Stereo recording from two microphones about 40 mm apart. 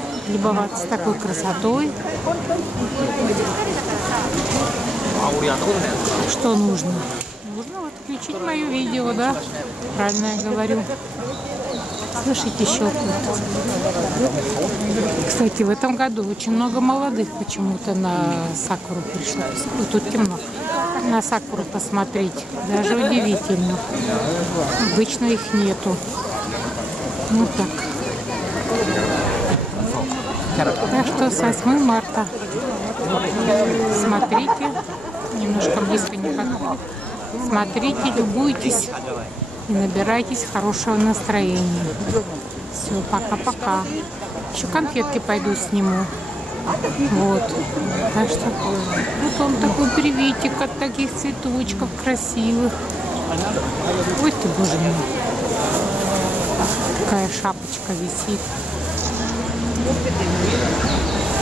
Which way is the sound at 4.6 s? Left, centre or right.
Centre.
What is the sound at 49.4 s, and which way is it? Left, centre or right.
Speech, centre.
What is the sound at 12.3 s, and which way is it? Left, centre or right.
Speech, centre.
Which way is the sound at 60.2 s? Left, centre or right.
Centre.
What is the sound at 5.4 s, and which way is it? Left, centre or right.
Speech, centre.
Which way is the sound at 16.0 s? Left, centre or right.
Centre.